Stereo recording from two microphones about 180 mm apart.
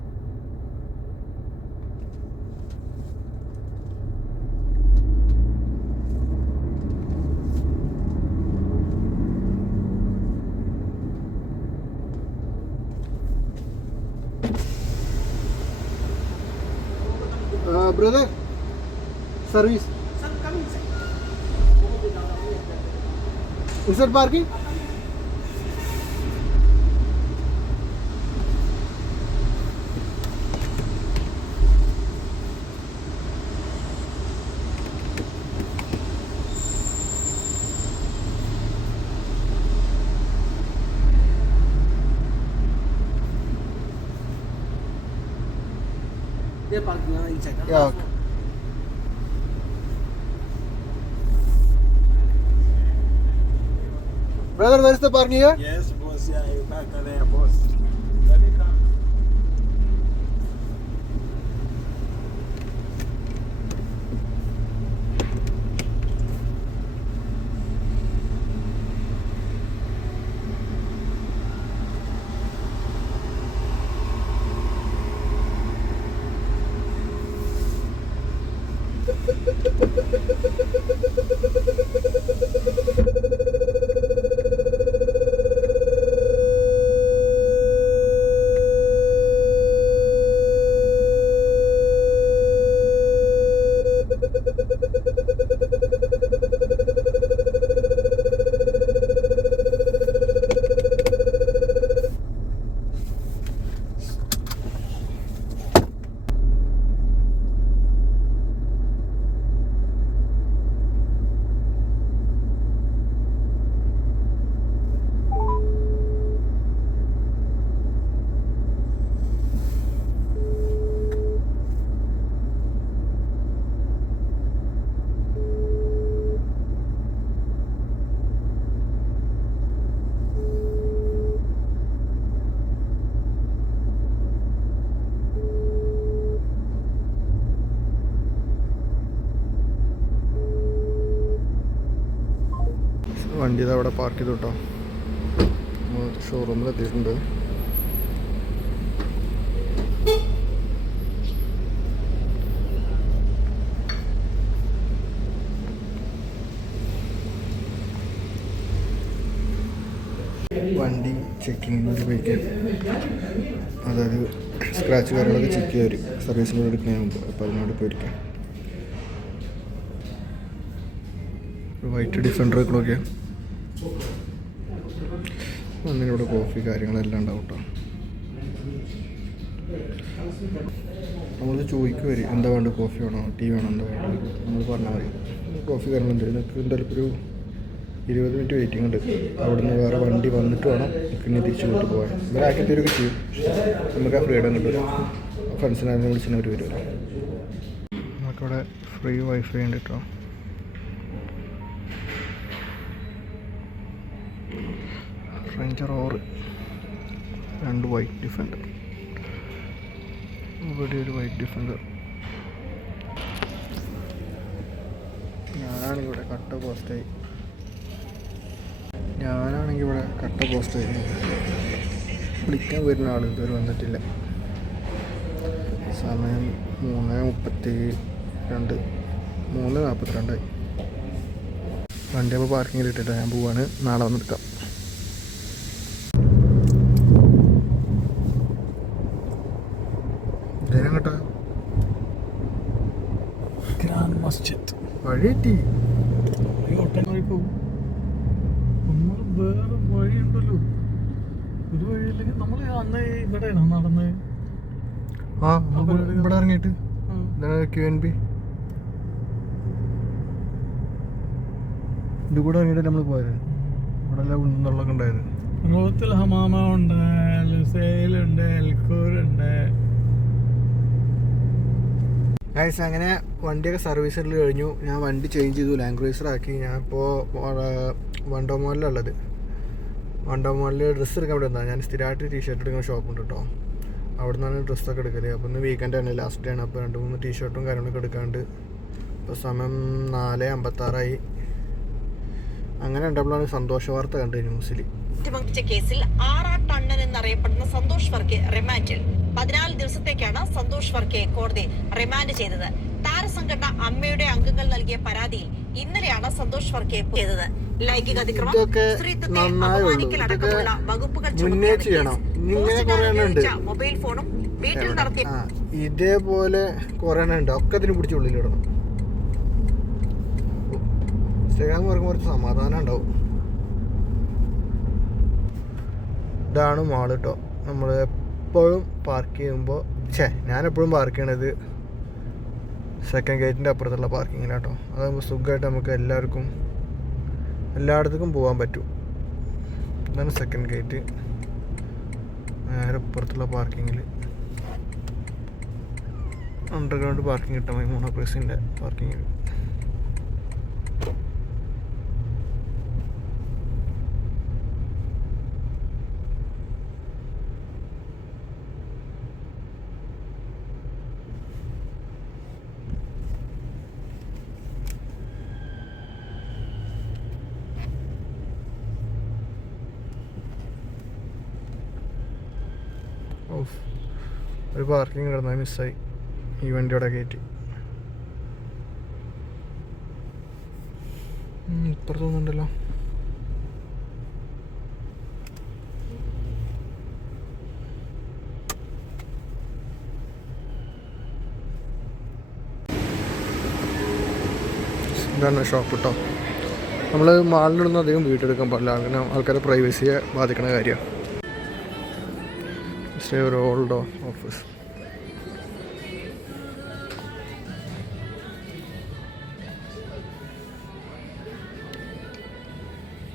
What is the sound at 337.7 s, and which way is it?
Speech, 15° left (ahead or behind).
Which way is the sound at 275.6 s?
Centre (ahead or behind).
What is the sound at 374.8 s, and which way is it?
Speech, 25° left (ahead or behind).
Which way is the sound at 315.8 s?
10° left (ahead or behind).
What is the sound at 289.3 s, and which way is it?
Speech, 10° left (ahead or behind).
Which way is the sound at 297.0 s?
Centre (ahead or behind).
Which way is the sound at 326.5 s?
15° left (ahead or behind).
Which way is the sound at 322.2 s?
10° left (ahead or behind).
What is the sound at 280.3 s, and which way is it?
Speech, 10° left (ahead or behind).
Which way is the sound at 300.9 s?
30° left (ahead or behind).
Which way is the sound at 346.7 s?
5° left (ahead or behind).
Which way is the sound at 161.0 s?
10° left (ahead or behind).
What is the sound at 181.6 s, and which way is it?
A man's voice, centre (ahead or behind).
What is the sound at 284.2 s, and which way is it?
Speech, 10° left (ahead or behind).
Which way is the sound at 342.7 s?
20° left (ahead or behind).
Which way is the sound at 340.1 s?
15° left (ahead or behind).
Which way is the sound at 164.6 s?
5° left (ahead or behind).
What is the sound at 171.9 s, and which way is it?
A man's voice, centre (ahead or behind).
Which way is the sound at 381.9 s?
30° left (ahead or behind).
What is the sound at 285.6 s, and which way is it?
Speech, 5° left (ahead or behind).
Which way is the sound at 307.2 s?
10° left (ahead or behind).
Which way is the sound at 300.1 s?
35° left (ahead or behind).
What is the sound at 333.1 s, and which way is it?
Speech, 20° left (ahead or behind).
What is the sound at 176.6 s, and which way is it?
A man's voice, 5° right (ahead or behind).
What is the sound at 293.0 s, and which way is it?
Speech, 5° left (ahead or behind).